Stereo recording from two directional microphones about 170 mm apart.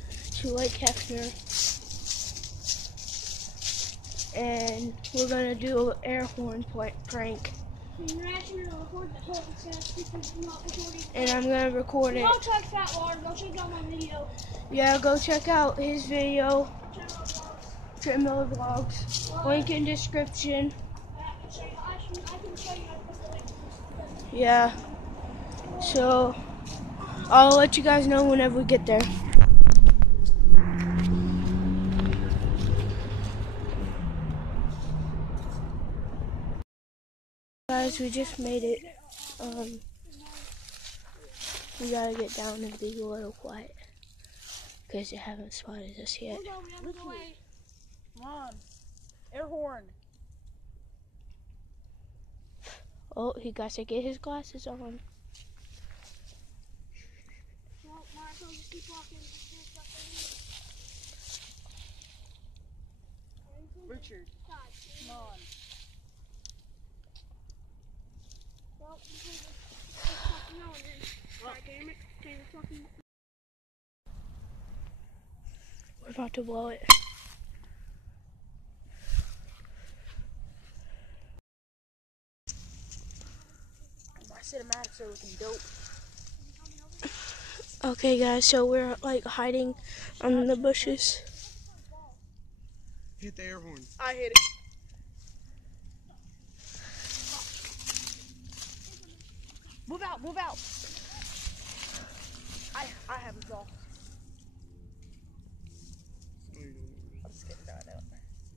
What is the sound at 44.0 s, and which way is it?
Biting, 25° right (ahead or behind).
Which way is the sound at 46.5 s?
15° left (ahead or behind).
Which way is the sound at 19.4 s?
15° left (ahead or behind).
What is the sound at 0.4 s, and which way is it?
Speech, 10° left (ahead or behind).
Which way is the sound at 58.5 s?
20° left (ahead or behind).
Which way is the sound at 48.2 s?
20° left (ahead or behind).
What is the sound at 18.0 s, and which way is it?
Speech, 30° left (ahead or behind).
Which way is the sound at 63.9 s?
20° left (ahead or behind).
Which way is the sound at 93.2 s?
15° right (ahead or behind).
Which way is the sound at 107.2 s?
5° right (ahead or behind).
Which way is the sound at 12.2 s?
45° right (ahead or behind).